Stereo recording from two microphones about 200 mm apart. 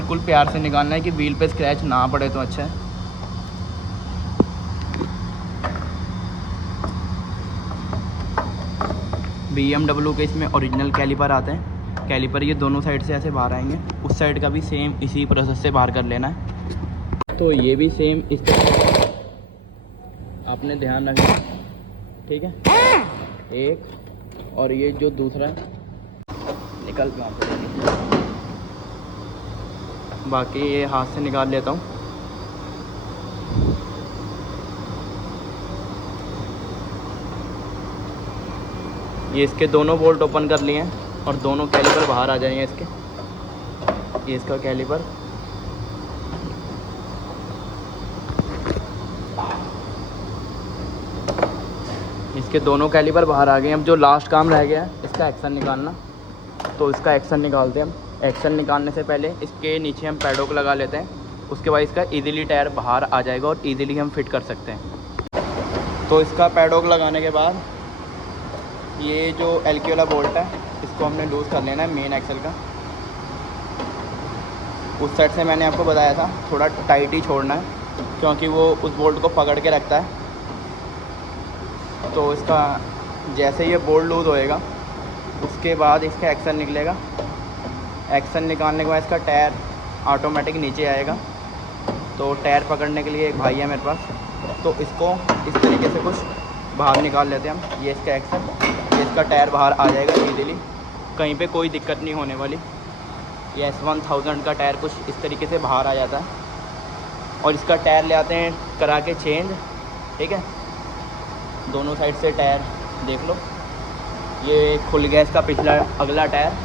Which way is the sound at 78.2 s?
25° right (ahead or behind).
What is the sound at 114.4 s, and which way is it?
Speech, 20° right (ahead or behind).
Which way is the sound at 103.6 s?
15° right (ahead or behind).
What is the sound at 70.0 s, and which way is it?
Speech, 20° right (ahead or behind).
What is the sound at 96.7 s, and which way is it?
Speech, 15° right (ahead or behind).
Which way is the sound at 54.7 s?
20° left (ahead or behind).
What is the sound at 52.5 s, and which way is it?
Speech, centre (ahead or behind).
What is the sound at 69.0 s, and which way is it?
Speech, 25° right (ahead or behind).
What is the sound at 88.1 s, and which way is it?
Speech, 15° right (ahead or behind).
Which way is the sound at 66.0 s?
15° right (ahead or behind).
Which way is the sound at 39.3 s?
5° right (ahead or behind).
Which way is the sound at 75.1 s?
20° right (ahead or behind).